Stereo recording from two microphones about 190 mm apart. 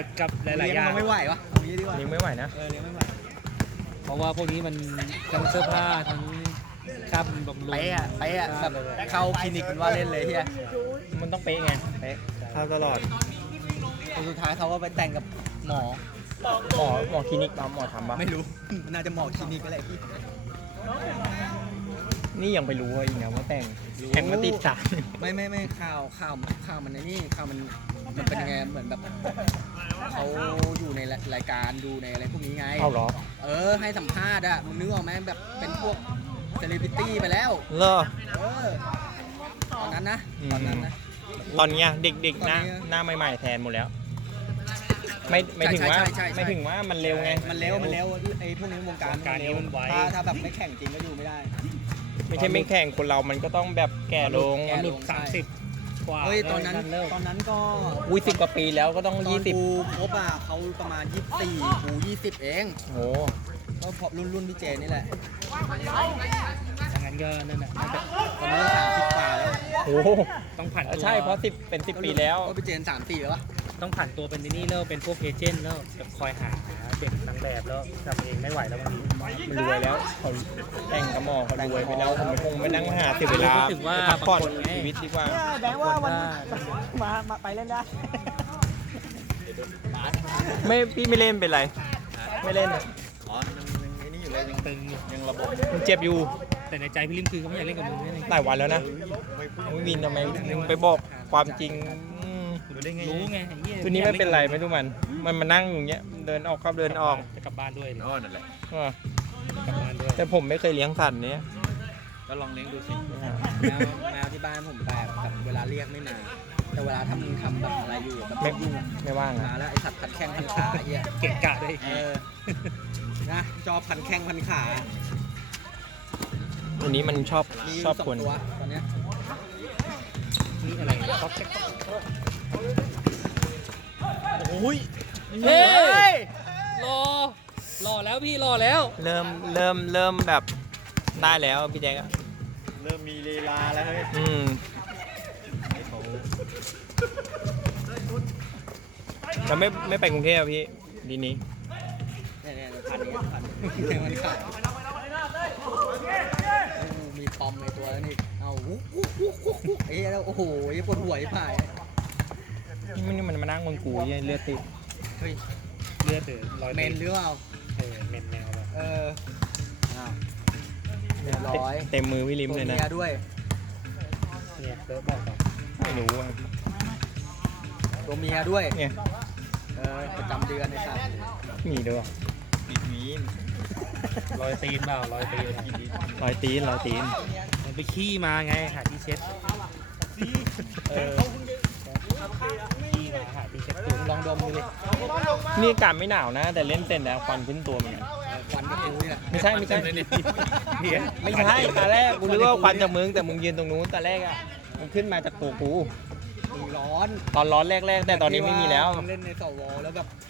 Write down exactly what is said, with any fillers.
กับหลายๆอย่างไม่ไหววะเลี้ยงไม่ไหวนะเออเลี้ยงไม่ไหวเพราะว่าพวกนี้มันทั้งเสื้อผ้าทั้งค่าบำรุงไปอ่ะไปอ่ะแบบเข้าคลินิกเป็นว่าเล่นเลยเฮียมันต้องเป๊ะไงเป๊ะเข้าตลอดคนสุดท้ายเขาก็ไปแต่งกับหมอหมอหมอคลินิกบ้าหมอทำบ้าไม่รู้น่าจะหมอคลินิกอะไรพี่นี่ยังไปรู้อีกนะว่าแต่งแข่งมาติดสารไม่ไม่ไม่ข่าวข่าวข่าวมันในนี่ข่าวมันมันเป็นยังไงเหมือนแบบเขาอยู่ในรายการดูในอะไรพวกนี้ไงเอาหรอเออให้สัมภาษณ์อะมึงนึกออกไหมแบบเป็นพวกเซเลบริตี้ไปแล้วเหรอเออตอนนั้นนะตอนนั้นนะตอนนี้เด็กๆหน้าหน้าใหม่ๆแทนหมดแล้วไม่ไม่ถึงว่าไม่ถึงว่ามันเร็วไงมันเร็วมันเร็วไอ้พวกนี้วงการมันเร็วถ้าถ้าแบบไม่แข่งจริงก็อยู่ไม่ได้ไม่ใช่ไม่แข่งคนเรามันก็ต้องแบบแก่ลงหลุดสามสิบกว่าเฮ้ยตอนนั้นตอนนั้นก็อุ้ยสิบกว่าปีแล้วก็ต้องยี่สิบกูครบอ่ะเขาประมาณยี่สิบสี่กูยี่สิบเองโอ้ก็พอรุ่นรุ่นพี่เจนี่แหละดังนั้นก็นั่นแหละตอนนี้สามสิบกว่าแล้วโอ้ต้องผ่านใช่เพราะสิบเป็นสิบปีแล้วก็พี่เจนสามปีแล้วต้องผ่านตัวเป็นนี่แล้วเป็นพวกเอเจนต์แล้วจะคอยหาเด็กนางแบบแล้วทำเองไม่ไหวแล้วมันมันรวยแล้วเขาแต่งกระหม่อเขารวยไปแล้วผมคงไม่นั่งหาเสียเวลาถึงว่าพักผ่อนชีวิตดีกว่าแบงค์ว่าวันมามาไปเล่นได้ไม่พี่ไม่เล่นเป็นไรไม่เล่นอ๋อยังไอ้นี่อยู่เลยยังตึงยังระบบเจ็บอยู่แต่ในใจพี่ลิมคือเขาไม่อยากเล่นกับมึงหลายวันแล้วนะไม่วินทำไมมึงไปบอกความจริงรู้ไงตัวนี้ไม่เป็นไรไม่รู้มันมันมานั่งอย่างเงี้ยเดินออกครับเดินออกจะกลับบ้านด้วยอ๋อนั่นแหละกลับบ้านด้วยแต่ผมไม่เคยเลี้ยงสัตว์เนี้ยก็ลองเลี้ยงดูสิแมวแมวที่บ้านผมแปลกแบบเวลาเรียกไม่มาแต่เวลาทำมึงทำแบบอะไรอยู่แบบไม่ยุ่งไม่ว่างมาแล้วไอสัตว์พันแข้งพันขาเหี้ยเก่งกะด้วยเออนะชอบพันแข้งพันขาตัวนี้มันชอบชอบคนตอนนี้นี่อะไรชอบโอ้ยเฮ้ยรอรอแล้วพี่รอแล้วเริ่มเริ่มเริ่มแบบได้แล้วพี่แจ๊คเริ่มมีลีลาแล้วเฮ้ยอืมเราไม่ไม่ไปกรุงเทพพี่ดีนี้เนี่ยเนี่ยพันนี้พันนี้มันขาดมีปอมในตัวนี่เอาวุ้งวุ้งวุ้งวุ้งเอ้ยแล้วโอ้โหปวดหัวไอ้ผ่ายนี่มันมานั่งบนกูยังเลือดติดเฮ้ยเลือดติดรอยเมนหรือเปล่าเออเมนแมวเอออ้าวเรียบร้อยเต็มมือวิลิมเลยนะด้วยเนี่ยเลิฟบอกต่อไม่รู้อ่ะตัวเมียด้วยเนี่ยเออประจำเดือนในสัตว์มีด้วยมีมีรอยตีนเปล่ารอยตีนรอยตีนรอยตีนมันไปขี้มาไงหาที่เช็ดเออลองดมดูเลยนี่อากาศไม่หนาวนะแต่เล่นเต้นแล้วควันขึ้นตัวมันควันก็คือนี่แหละไม่ใช่ไม่ใช่ไม่ใช่ตอนแรกกูนึกว่าควันจากมึงแต่มึงยืนตรงนู้นตอนแรกอ่ะมันขึ้นมาจากตัวกูมึงร้อนตอนร้อนแรกๆแต่ตอนนี้ไม่มีแล้วเล่นในสวแล้วแบบ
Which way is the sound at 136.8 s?
30° left (ahead or behind).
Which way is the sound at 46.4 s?
50° right (ahead or behind).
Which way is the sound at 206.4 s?
55° right (ahead or behind).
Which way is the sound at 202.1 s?
50° right (ahead or behind).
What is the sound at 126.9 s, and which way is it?
Speech, 25° right (ahead or behind).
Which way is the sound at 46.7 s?
50° right (ahead or behind).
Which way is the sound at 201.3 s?
35° right (ahead or behind).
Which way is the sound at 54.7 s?
60° right (ahead or behind).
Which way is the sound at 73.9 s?
25° left (ahead or behind).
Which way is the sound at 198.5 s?
50° right (ahead or behind).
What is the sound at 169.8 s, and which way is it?
Basketball bounce, 65° right (ahead or behind).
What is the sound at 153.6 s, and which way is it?
Speech, 60° right (ahead or behind).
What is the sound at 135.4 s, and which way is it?
Speech, 25° left (ahead or behind).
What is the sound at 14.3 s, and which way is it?
Speech, 30° right (ahead or behind).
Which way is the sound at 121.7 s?
60° right (ahead or behind).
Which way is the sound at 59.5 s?
60° right (ahead or behind).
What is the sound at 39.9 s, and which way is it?
Speech, 65° right (ahead or behind).